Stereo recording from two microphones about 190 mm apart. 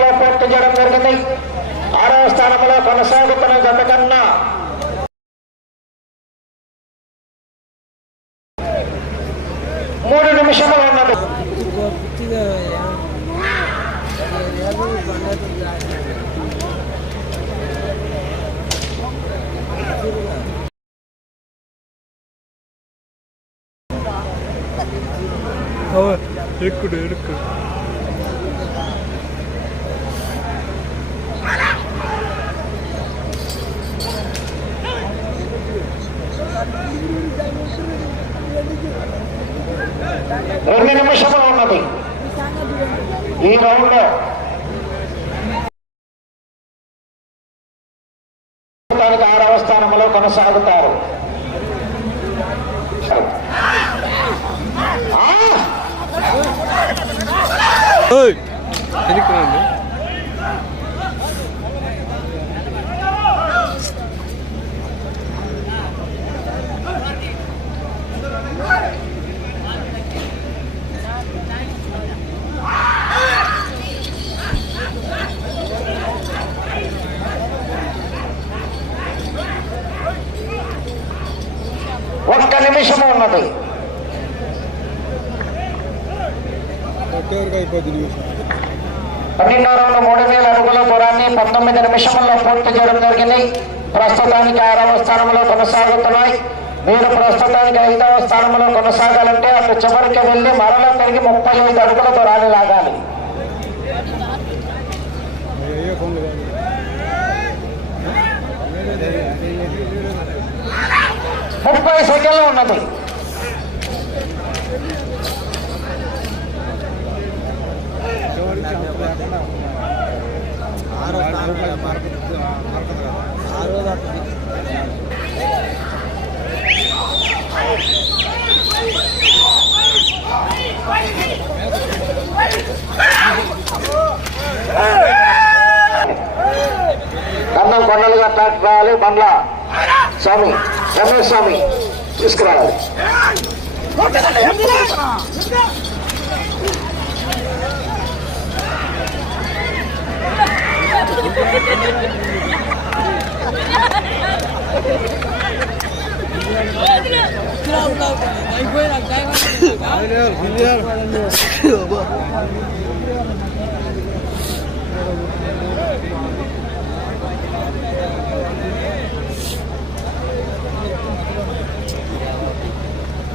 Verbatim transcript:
పూర్తి చేయడం జరిగింది. ఆరవ స్థానంలో కొనసాగుతున్న జత కన్నా మూడు నిమిషములు ఉన్నది. ఎక్కుడు ఎక్కుడు రెండు నిమిషములు ఉన్నది ఈ రౌండ్ లో. ఆరవ స్థానంలో కొనసాగుతారు. ఒక్క నిమిషము ఉన్నది. పన్నెండు మూడు వేల అడుగుల దూరాన్ని పంతొమ్మిది నిమిషంలో పూర్తి చేయడం జరిగింది. ప్రస్తుతానికి ఆరవ స్థానంలో కొనసాగుతున్నాయి. మీరు ప్రస్తుతానికి ఐదవ స్థానంలో కొనసాగాలంటే అటు చివరికి వెళ్ళి మరలా తిరిగి ముప్పై ఐదు అడుగుల దూరాన్ని లాగాలి. ముప్పై సెకండ్లు ఉన్నది. కన్నం కొండలుగా ట్రాక్టర్ రావాలి. బండ్ల స్వామి రమేష్ స్వామి తీసుకురావాలి.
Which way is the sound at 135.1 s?
10° left (ahead or behind).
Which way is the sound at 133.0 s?
Centre (ahead or behind).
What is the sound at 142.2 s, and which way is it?
Speech, 60° right (ahead or behind).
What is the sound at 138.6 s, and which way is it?
Speech, 60° right (ahead or behind).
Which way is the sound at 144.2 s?
30° right (ahead or behind).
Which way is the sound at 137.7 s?
60° right (ahead or behind).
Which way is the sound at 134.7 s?
10° right (ahead or behind).